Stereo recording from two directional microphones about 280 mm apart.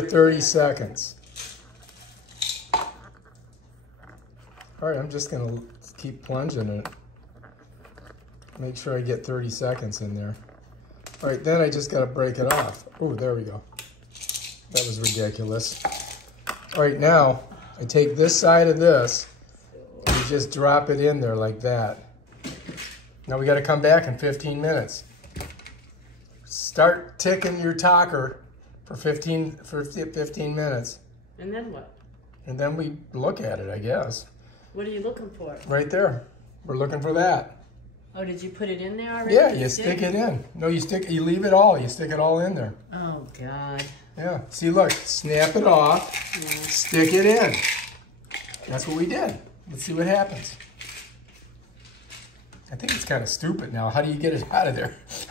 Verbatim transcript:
thirty seconds. All right, I'm just gonna keep plunging it. Make sure I get thirty seconds in there. All right, then I just gotta break it off. Oh, there we go. That was ridiculous. All right, now I take this side of this and just drop it in there like that. Now we gotta come back in fifteen minutes. Start ticking your talker for fifteen, for fifteen minutes. And then what? And then we look at it, I guess. What are you looking for? Right there. We're looking for that. Oh, did you put it in there already? Yeah, you stick it in. No, you stick. You leave it all. You stick it all in there. Oh, God. Yeah. See, look. Snap it off. Yeah. Stick it in. That's what we did. Let's see what happens. I think it's kind of stupid now. How do you get it out of there?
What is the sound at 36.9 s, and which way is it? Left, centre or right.
Speech, centre.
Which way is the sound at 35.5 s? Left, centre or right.
Left.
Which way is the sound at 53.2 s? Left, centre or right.
Centre.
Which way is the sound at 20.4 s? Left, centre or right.
Centre.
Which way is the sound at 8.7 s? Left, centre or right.
Centre.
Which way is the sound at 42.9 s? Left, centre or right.
Left.